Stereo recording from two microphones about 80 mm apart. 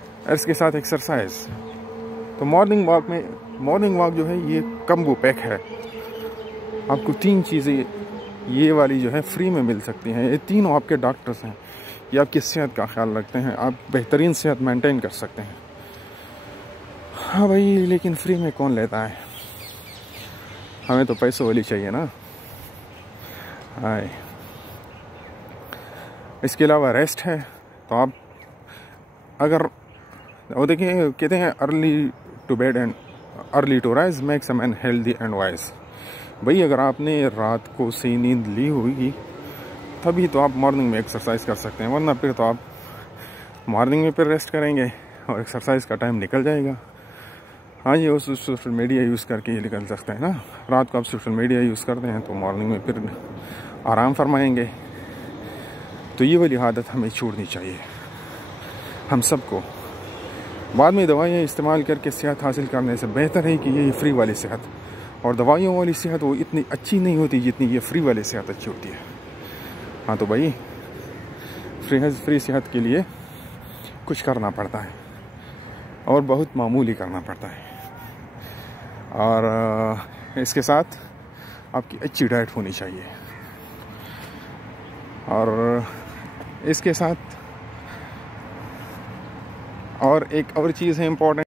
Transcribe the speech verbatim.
इसके साथ एक्सरसाइज। तो मॉर्निंग वॉक में मॉर्निंग वॉक जो है ये कम्बो पैक है, आपको तीन चीज़ें ये वाली जो है फ्री में मिल सकती हैं। ये तीनों आपके डॉक्टर्स हैं, ये आपकी सेहत का ख्याल रखते हैं, आप बेहतरीन सेहत मेंटेन कर सकते हैं। हाँ भाई, लेकिन फ्री में कौन लेता है, हमें तो पैसों वाली चाहिए ना। हाय, इसके अलावा रेस्ट है। तो आप अगर वो देखिए, कहते हैं early to bed and early to rise makes a man healthy and wise. भाई अगर आपने रात को सही नींद ली होगी तभी तो आप मॉर्निंग में एक्सरसाइज कर सकते हैं, वरना फिर तो आप मॉर्निंग में फिर रेस्ट करेंगे और एक्सरसाइज का टाइम निकल जाएगा। हाँ, ये उस सोशल मीडिया यूज़ करके ही निकल सकते हैं ना। रात को आप सोशल मीडिया यूज़ करते हैं तो मॉर्निंग में फिर आराम फरमाएंगे। तो ये वाली आदत हमें छोड़नी चाहिए हम सबको। बाद में दवाइयाँ इस्तेमाल करके सेहत हासिल करने से बेहतर है कि ये फ्री वाली सेहत, और दवाइयों वाली सेहत वो इतनी अच्छी नहीं होती जितनी ये फ्री वाली सेहत अच्छी होती है। हाँ, तो भाई फ्री फ्री सेहत के लिए कुछ करना पड़ता है और बहुत मामूली करना पड़ता है, और इसके साथ आपकी अच्छी डाइट होनी चाहिए, और इसके साथ और एक और चीज़ है इम्पोर्टेंट।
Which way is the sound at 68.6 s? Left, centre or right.
Left.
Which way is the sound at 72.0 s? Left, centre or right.
Left.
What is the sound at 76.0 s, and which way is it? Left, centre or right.
Speech, left.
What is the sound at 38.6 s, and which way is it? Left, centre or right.
Speech, left.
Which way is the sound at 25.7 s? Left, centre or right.
Left.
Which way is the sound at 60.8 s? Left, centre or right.
Left.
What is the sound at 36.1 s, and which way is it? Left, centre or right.
Speech, left.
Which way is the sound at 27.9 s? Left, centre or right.
Left.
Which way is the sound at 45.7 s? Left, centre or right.
Left.